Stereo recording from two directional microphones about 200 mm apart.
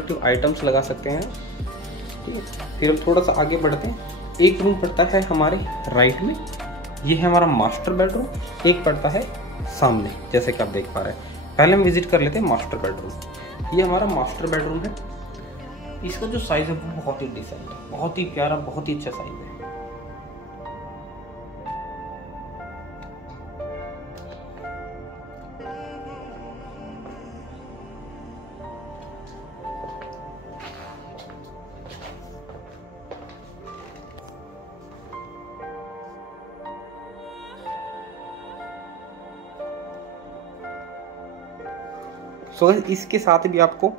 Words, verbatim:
तो आइटम्स लगा सकते हैं। फिर हम थोड़ा सा आगे बढ़ते हैं। एक रूम पड़ता है हमारे राइट में, ये है हमारा मास्टर बेडरूम। एक पड़ता है सामने, जैसे कि आप देख पा रहे हैं। पहले हम विजिट कर लेते हैं मास्टर बेडरूम। ये हमारा मास्टर बेडरूम है। इसका जो साइज है वो बहुत ही डिसेंट है, बहुत ही प्यारा, बहुत ही अच्छा साइज है। सो so, इसके साथ भी आपको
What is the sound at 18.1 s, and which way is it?
Speech, 10° left (ahead or behind).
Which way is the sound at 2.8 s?
20° left (ahead or behind).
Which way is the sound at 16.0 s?
10° left (ahead or behind).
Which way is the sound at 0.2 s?
15° left (ahead or behind).